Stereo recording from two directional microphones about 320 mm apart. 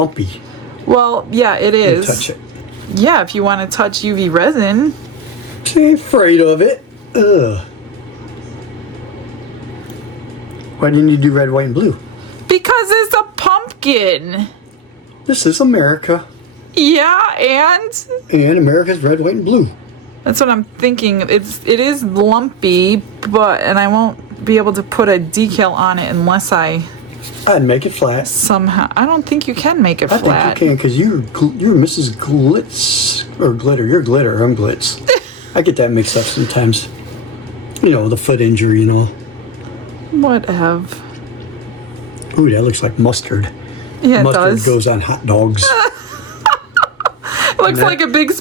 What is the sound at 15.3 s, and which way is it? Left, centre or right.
A man's voice, centre.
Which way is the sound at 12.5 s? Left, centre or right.
Centre.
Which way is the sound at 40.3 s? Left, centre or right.
Centre.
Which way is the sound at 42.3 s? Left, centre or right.
Left.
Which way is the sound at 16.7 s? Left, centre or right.
Centre.